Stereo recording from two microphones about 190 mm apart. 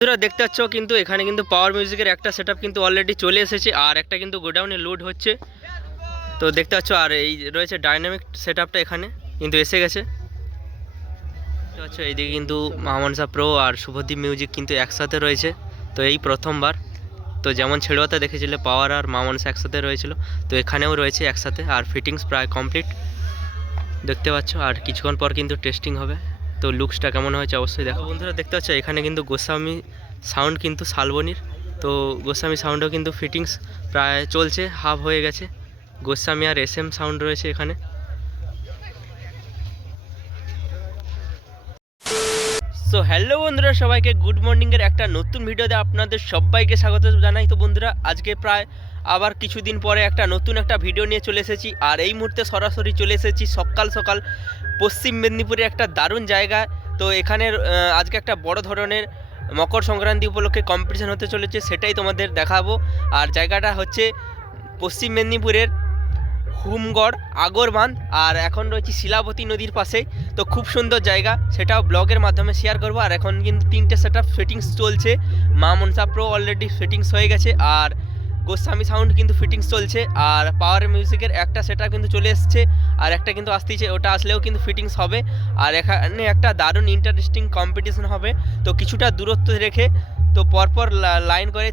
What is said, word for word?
তোমরা দেখতে পাচ্ছ কিন্তু এখানে কিন্তু পাওয়ার মিউজিকের একটা সেটআপ কিন্তু অলরেডি চলে এসেছে আর একটা কিন্তু গোডাউনে লোড হচ্ছে। তো দেখতে পাচ্ছ আর এই রয়েছে ডাইনামিক সেটআপটা এখানে কিন্তু এসে গেছে। দেখতে পাচ্ছ এইদিকে কিন্তু মামনসা প্রো আর শুভদীপ মিউজিক কিন্তু একসাথে রয়েছে। তো এই প্রথমবার, তো যেমন ছেড়ুয়াতে দেখেছিলে পাওয়ার আর মামনসা একসাথে রয়েছিল, তো এখানেও রয়েছে একসাথে। আর ফিটিংস প্রায় কমপ্লিট দেখতে পাচ্ছ, আর কিছুক্ষণ পর কিন্তু টেস্টিং হবে। তো লুকসটা কেমন হয়েছে অবশ্যই দেখো। বন্ধুরা দেখতে পাচ্ছ এখানে কিন্তু গোস্বামী সাউন্ড কিন্তু শালবনির, তো গোস্বামী সাউন্ডও কিন্তু ফিটিংস প্রায় চলছে, হাফ হয়ে গেছে। গোস্বামী আর এস এম সাউন্ড রয়েছে এখানে। সো হ্যালো বন্ধুরা, সবাইকে গুড মর্নিংয়ের একটা নতুন ভিডিওতে আপনাদের সবাইকে স্বাগত জানাই। তো বন্ধুরা আজকে প্রায় আবার কিছুদিন পরে একটা নতুন একটা ভিডিও নিয়ে চলে এসেছি, আর এই মুহূর্তে সরাসরি চলে এসেছি সকাল সকাল পশ্চিম মেদিনীপুরে একটা দারুণ জায়গায়। তো এখানের আজকে একটা বড় ধরনের মকর সংক্রান্তি উপলক্ষে কম্পিটিশান হতে চলেছে, সেটাই তোমাদের দেখাবো। আর জায়গাটা হচ্ছে পশ্চিম মেদিনীপুরের হুমগড় আগরবাঁধ, আর এখন রয়েছে শিলাবতী নদীর পাশেই। তো খুব সুন্দর জায়গা, সেটাও ব্লগের মাধ্যমে শেয়ার করবো। আর এখন কিন্তু তিনটে সেটআপ ফিটিংস চলছে। মামনসা প্রো অলরেডি ফিটিংস হয়ে গেছে, আর গোস্বামী সাউন্ড কিন্তু ফিটিংস চলছে, আর পাওয়ার মিউজিকের একটা সেটআপ কিন্তু চলে এসছে, আর একটা কিন্তু আসতেছে, ওটা আসলেও কিন্তু ফিটিংস হবে। আর এখানে একটা দারুণ ইন্টারেস্টিং কম্পিটিশন হবে। তো কিছুটা দূরত্ব রেখে তো পরপর লাইন করে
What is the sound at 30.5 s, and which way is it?
Speech, 15° right (ahead or behind).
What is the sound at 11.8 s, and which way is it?
Speech, 5° left (ahead or behind).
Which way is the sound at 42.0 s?
Centre (ahead or behind).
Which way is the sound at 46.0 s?
5° left (ahead or behind).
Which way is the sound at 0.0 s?
5° left (ahead or behind).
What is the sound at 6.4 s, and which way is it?
Speech, 5° left (ahead or behind).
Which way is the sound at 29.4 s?
10° right (ahead or behind).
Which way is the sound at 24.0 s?
5° left (ahead or behind).